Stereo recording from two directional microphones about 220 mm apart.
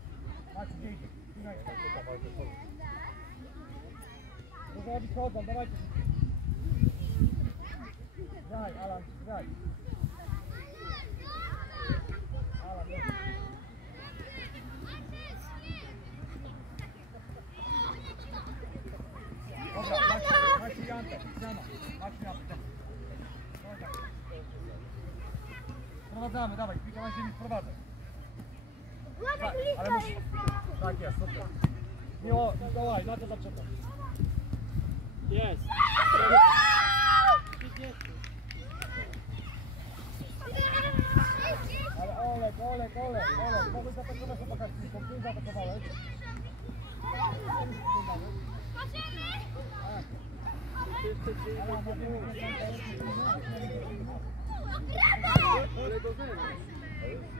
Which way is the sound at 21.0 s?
45° right (ahead or behind).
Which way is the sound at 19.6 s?
15° right (ahead or behind).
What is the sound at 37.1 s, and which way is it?
Run, 45° right (ahead or behind).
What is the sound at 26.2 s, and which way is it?
Speech, 20° left (ahead or behind).